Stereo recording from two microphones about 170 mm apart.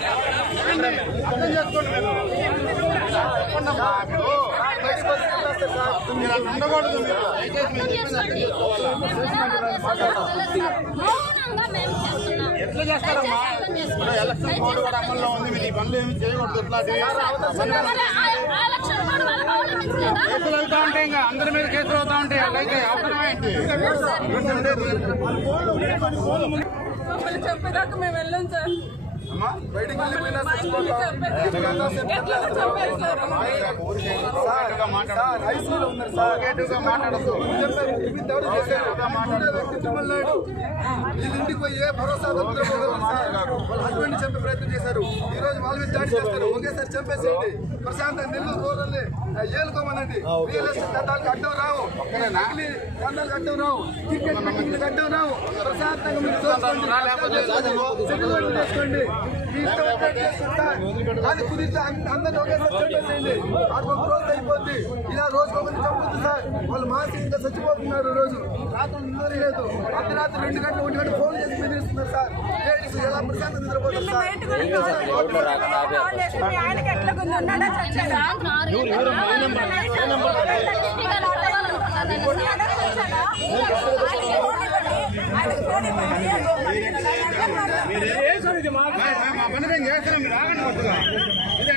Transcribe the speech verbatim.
ఎట్లా చేస్తారమ్మా? Election code కూడా అమల్లో ఉంది, మీరు ఈ పనులు ఏమి చేయకూడదు. కేసులు అవుతా ఉంటాయి, ఇంకా అందరి మీద కేసులు అవుతా ఉంటాయి. అలాగే అవసరమే చెప్పేదాకా మేము వెళ్ళాం సార్. ఇంటికి పోయి భరోసా హస్బెండ్ చంపే ప్రయత్నం చేశారు. ఈ రోజు వాళ్ళ మీద దాడి చేస్తారు. ఒకేసారి చంపేసేయండి. ప్రశాంతంగా నెల్లూరు రూరల్ని ఏలుకోమనండి. రియల్ ఎస్టేట్ దందాలకు అడ్డం రావు, దందాలకు అడ్డం రావు, క్రికెట్ మీటింగ్లకు అడ్డం రావు. ప్రశాంతంగా మీరు చేసుకోండి. అది కుదిరితే అందరినీ ఒకేసారి చంపేసేయండి. అది ఒక రోజు అయిపోద్ది. ఇలా రోజు ఒకటి చంపుతుంది సార్. వాళ్ళు మానసికంగా చచ్చిపోతున్నారు. రోజు రాత్రులు నిద్ర లేదు. అర్ధరాత్రి రెండు గంటలు ఒకటి గంట ఫోన్ చేసి బెదిరిస్తున్నారు సార్. లేడీస్ ఎలా ప్రశాంతంగా నిద్రపోతారు సార్. చేస్తున్నాం, మీరు ఆగండి.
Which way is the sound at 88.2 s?
70° right (ahead or behind).